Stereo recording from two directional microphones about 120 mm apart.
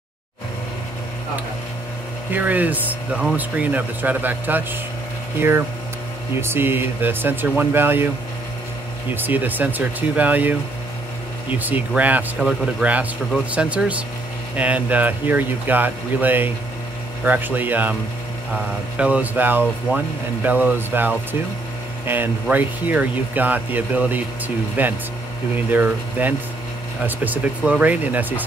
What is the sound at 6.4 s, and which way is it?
Speech, 20° right (ahead or behind).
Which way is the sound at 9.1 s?
15° right (ahead or behind).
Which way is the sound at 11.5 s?
15° right (ahead or behind).